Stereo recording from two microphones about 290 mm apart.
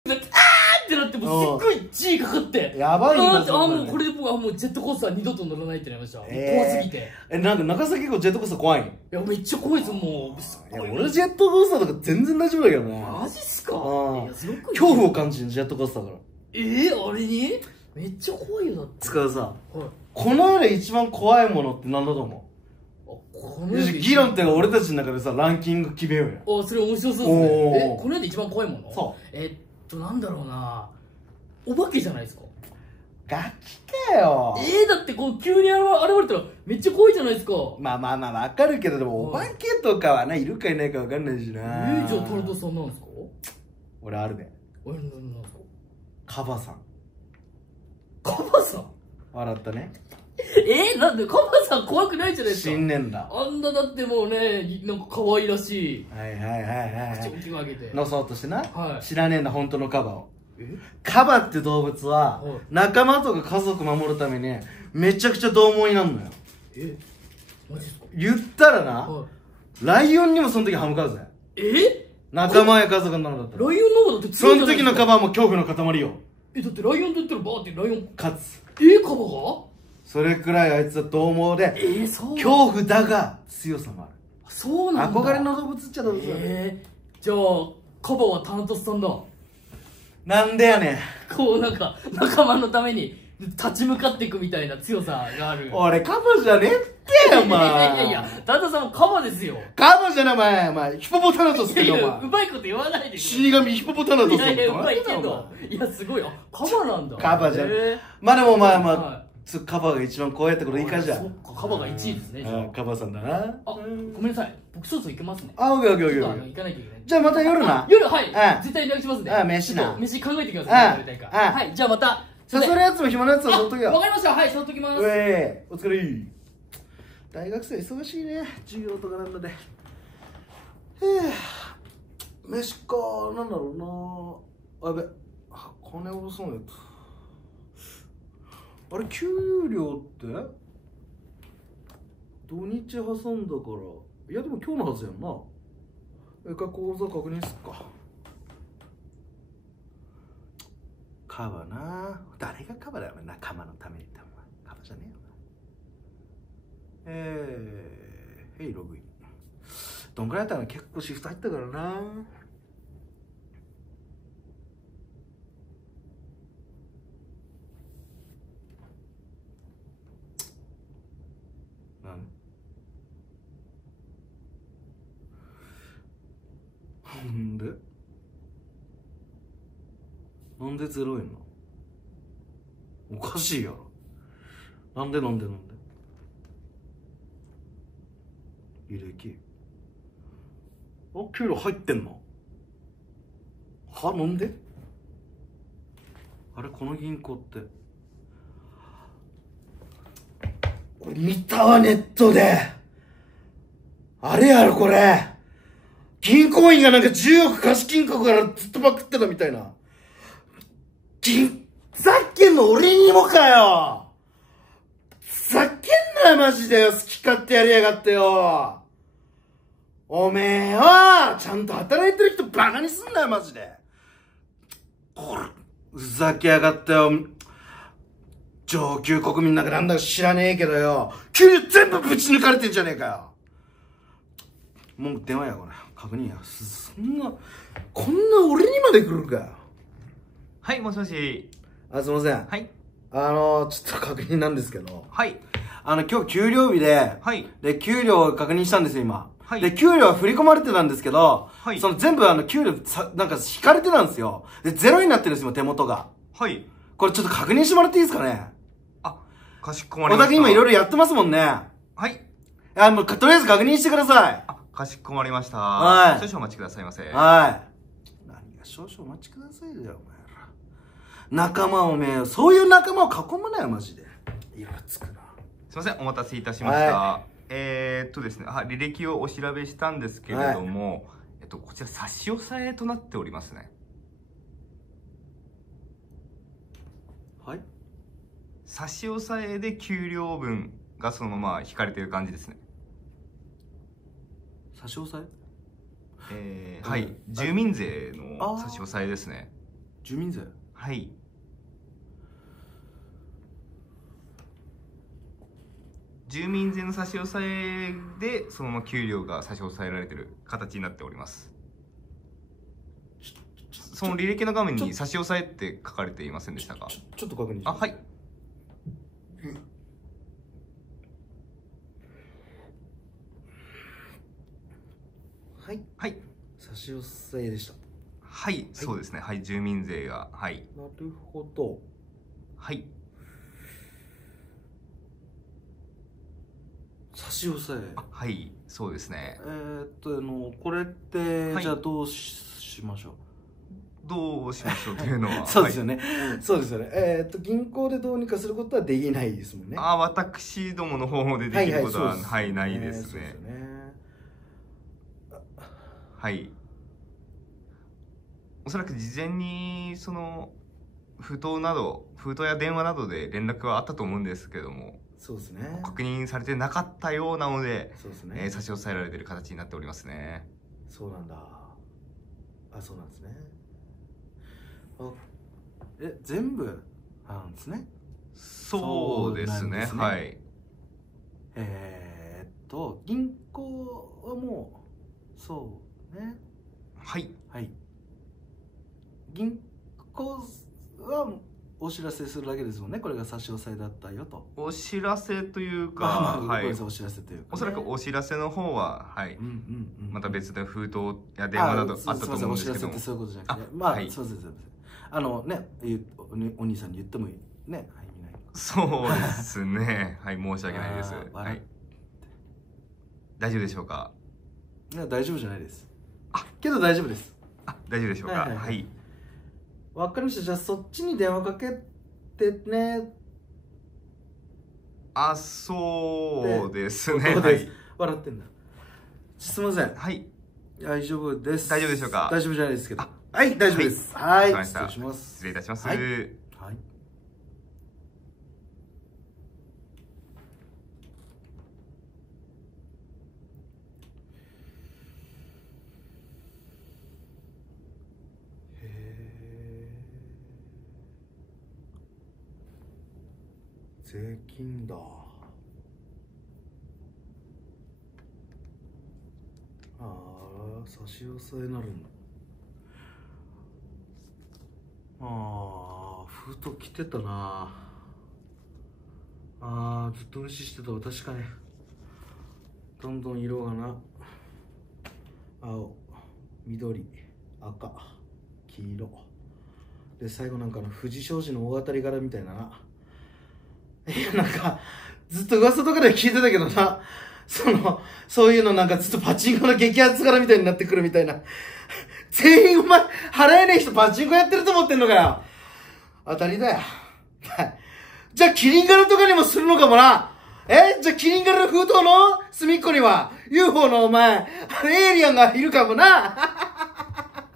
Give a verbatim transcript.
ーってなってもうすっごい G かかってやばいな。あもうこれで僕はもうジェットコースター二度と乗らないってなりました。怖すぎて。えなんか長崎結構ジェットコースター怖い？いやめっちゃ怖いですもう。いや俺ジェットコースターとか全然大丈夫だけどね。マジっすか？恐怖を感じるジェットコースターから。えー、あれにめっちゃ怖いよだって。つかさ、はい、この世で一番怖いものって何だと思う？あこの世で議論って俺たちの中でさランキング決めようよ。あそれ面白そうですね。えこの世で一番怖いもの？そうえっとなんだろうな、お化けじゃないですか。ガキかよ。えー、だってこう急に現れたらめっちゃ怖いじゃないですか。まあまあまあわかるけどでもお化けとかはねいるかいないかわかんないしな。えー、じゃあトルトさんなんですか？俺あるね。俺なんですか？カバさん。カバさん笑ったね。えー、なんでカバさん怖くないじゃないですか。新年だあんなだってもうねなんか可愛らしいはいはいはいはい口をき曲げてのそうとしてな、はい、知らねえんだ本当のカバを。カバって動物は仲間とか家族守るためにめちゃくちゃ獰猛になるのよ。えマジっすか？言ったらな、はい、ライオンにもその時歯向かうぜ。え仲間や家族なのだったらライオンの方だって強いじゃないですか。その時のカバも恐怖の塊よ。えだってライオンと言ったらバーってライオン勝つ。えカバがそれくらいあいつは獰猛で、えー、そう恐怖だが強さもある。そうなんだ。憧れの動物っちゃ動物だね。えー、じゃあカバはタナトスさんだ。なんでやねん。こうなんか仲間のために立ち向かっていくみたいな強さがある。俺カバじゃねえってお前。いやいやいやタナトさんもカバですよ。カバじゃないお前お前ヒポポタナトスってお前うまいこと言わないで。死神ヒポポタナトスって。いやいやうまいけどいやすごい。あカバなんだ。カバじゃねえ。まあでもまあまあカバが一番怖いってこといいかじゃん。そっかカバがいちいですね。カバさんだな。あごめんなさい僕そろそろ行けますね。あオッケーオッケーオッケー。行かなきゃいけない。じゃあまた夜な。夜はい絶対連絡しますんで。あ飯な飯考えてきますね。はいじゃあまた誘うやつも暇なやつはその時は。わかりましたはいその時ます。お疲れ。大学生忙しいね授業とかなんだで。へえ飯かなんだろうな。あやべ金下ろそうのやつ。あれ給料って土日挟んだからいやでも今日のはずやんな。えか口座確認すっか。カバな誰がカバだよ仲間のためにたカバじゃねえよ。えー、ヘイログインどんぐらいやったら結構シフト入ったからな。なんでなんでゼロ円なの？おかしいやろ。なんでなんでなんで履歴あ給料入ってんのはなんであれこの銀行ってこれ見たわネットであれやろこれ銀行員がなんかじゅうおく貸金庫からずっとパクってたみたいな。銀、ざっけんの俺にもかよ。ざっけんなよマジでよ。好き勝手やりやがってよ。おめえよちゃんと働いてる人バカにすんなよマジで。これ、ふざけやがってよ。上級国民なんかなんだか知らねえけどよ。給料全部ぶち抜かれてんじゃねえかよ。もう電話やこれ。確認や。そんな、こんな俺にまで来るか。はい、もしもし。あ、すいません。はい。あの、ちょっと確認なんですけど。はい。あの、今日給料日で、はい。で、給料を確認したんですよ、今。はい。で、給料は振り込まれてたんですけど、はい。その全部あの、給料さ、なんか引かれてたんですよ。で、ゼロになってるんですよ、手元が。はい。これちょっと確認してもらっていいですかね。あ、かしこまりました。おたく今いろいろやってますもんね。はい。あ、もう、とりあえず確認してください。かしこまりました。はい。少々お待ちくださいませ。はい。 何が少々お待ちくださいよ、お前ら。仲間をめ、そういう仲間を囲むなよ、マジで。色つくな。すいません、お待たせいたしました。はい、えーっとですね、履歴をお調べしたんですけれども、はい、えっと、こちら差し押さえとなっておりますね。はい。差し押さえで給料分がそのまま引かれてる感じですね。差し押さえ？えー、はい、住民税の差し押さえですね。住民税？はい。住民税の差し押さえでそのまま給料が差し押さえられてる形になっております。その履歴の画面に差し押さえって書かれていませんでしたか？ちょ、ちょっと確認します。あ、はい。はい。はい。差し押さえでした。はい、はい、そうですね。はい、住民税が、はい。なるほど。はい。差し押さえ。あ、はい、そうですね。えー、っと、あの、これって、はい、じゃあどうしましょう。どうしましょうというのはそうですよね、はい、そうですよね。えー、っと銀行でどうにかすることはできないですもんね。あ、私どもの方でできることは、はい、はい、ないですね。はい。おそらく事前にその封筒など封筒や電話などで連絡はあったと思うんですけども、そうですね。確認されてなかったようなので、そうですね。えー、差し押さえられている形になっておりますね。そうなんだ。あ、そうなんですね。あ、え、全部なんですね。そうですね。すね、はい。えー、っと銀行はもうそうね。はいはい。銀行はお知らせするだけですもんね。これが差し押さえだったよと。お知らせというか、まあ、はい、お知らせというか、ね、おそらくお知らせの方は、はい、また別で封筒や電話などあったと思うんですけども。お知らせってそういうことじゃなくて、まあ、はい、そうですそうです。あのね、お兄さんに言ってもいいね。はい、見ない。そうですね。はい、申し訳ないです。はい。大丈夫でしょうか。いや、大丈夫じゃないです。あ、けど大丈夫です。あ、大丈夫でしょうか。はい。はい、わかりました。じゃあそっちに電話かけてね。あ、そうですね。はい。笑ってんだ。すみません。はい。大丈夫です。大丈夫でしょうか。大丈夫じゃないですけど。はい、大丈夫です。はい。失礼します。失礼いたします。はい。はい。税金だ。ああ、差し押さえなるんだ。ああ、封筒来てたな。ああ、ずっと無視してたわ。確かにどんどん色がな、青、緑、赤、黄色で、最後なんかの富士商事の大当たり柄みたいなな。いや、なんかずっと噂とかで聞いてたけどな、そのそういうのなんかずっとパチンコの激アツ柄みたいになってくるみたいな。全員お前払えねえ人パチンコやってると思ってんのかよ。当たりだよ。じゃあキリン柄とかにもするのかもな。えじゃあキリン柄の封筒の隅っこには ユーフォー のお前あれエイリアンがいるかもな。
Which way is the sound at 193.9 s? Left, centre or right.
Centre.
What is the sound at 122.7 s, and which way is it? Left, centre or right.
Speech, centre.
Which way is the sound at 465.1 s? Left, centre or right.
Centre.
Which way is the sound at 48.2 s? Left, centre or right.
Centre.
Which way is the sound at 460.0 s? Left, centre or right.
Centre.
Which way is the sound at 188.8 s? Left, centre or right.
Centre.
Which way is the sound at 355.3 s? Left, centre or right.
Centre.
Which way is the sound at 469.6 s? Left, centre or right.
Centre.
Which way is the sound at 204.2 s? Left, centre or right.
Centre.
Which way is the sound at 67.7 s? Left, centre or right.
Centre.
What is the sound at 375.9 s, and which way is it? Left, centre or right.
Speech, centre.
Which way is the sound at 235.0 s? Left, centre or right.
Centre.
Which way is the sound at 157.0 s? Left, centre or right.
Centre.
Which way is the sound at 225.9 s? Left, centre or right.
Centre.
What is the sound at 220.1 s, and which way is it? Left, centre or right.
Speech, centre.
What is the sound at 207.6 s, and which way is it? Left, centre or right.
Speech, centre.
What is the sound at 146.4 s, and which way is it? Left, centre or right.
Speech, centre.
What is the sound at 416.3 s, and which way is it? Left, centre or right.
A man's voice, centre.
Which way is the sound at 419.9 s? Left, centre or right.
Centre.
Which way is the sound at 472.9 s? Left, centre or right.
Centre.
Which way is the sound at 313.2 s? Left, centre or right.
Centre.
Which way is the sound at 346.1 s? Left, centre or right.
Centre.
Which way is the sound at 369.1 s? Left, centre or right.
Centre.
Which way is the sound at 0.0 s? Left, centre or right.
Centre.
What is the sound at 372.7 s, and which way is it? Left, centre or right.
Speech, centre.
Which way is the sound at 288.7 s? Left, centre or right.
Centre.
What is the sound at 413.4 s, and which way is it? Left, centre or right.
A man's voice, centre.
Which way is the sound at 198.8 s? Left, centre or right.
Centre.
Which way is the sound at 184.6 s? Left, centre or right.
Centre.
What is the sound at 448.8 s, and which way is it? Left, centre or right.
Gasp, centre.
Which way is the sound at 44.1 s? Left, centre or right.
Centre.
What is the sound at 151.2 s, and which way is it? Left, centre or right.
Speech, centre.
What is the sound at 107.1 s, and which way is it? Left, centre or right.
Speech, centre.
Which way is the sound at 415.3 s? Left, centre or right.
Centre.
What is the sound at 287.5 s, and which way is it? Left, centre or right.
Speech, centre.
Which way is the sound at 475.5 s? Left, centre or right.
Centre.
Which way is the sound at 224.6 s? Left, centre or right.
Centre.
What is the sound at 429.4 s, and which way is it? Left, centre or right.
Speech, centre.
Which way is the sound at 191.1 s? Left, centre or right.
Centre.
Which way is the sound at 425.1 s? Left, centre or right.
Centre.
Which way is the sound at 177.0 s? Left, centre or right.
Centre.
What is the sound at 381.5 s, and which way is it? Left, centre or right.
A woman's voice, centre.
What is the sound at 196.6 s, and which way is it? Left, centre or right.
A man's voice, centre.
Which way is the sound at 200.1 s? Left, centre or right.
Centre.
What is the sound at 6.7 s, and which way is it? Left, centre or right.
Speech, centre.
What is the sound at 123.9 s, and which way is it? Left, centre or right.
A woman's voice, left.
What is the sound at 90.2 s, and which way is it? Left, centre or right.
A man's voice, centre.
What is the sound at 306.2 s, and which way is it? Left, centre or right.
Speech, centre.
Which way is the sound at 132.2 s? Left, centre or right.
Centre.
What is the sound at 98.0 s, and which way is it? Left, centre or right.
Speech, centre.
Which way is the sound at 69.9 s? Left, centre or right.
Centre.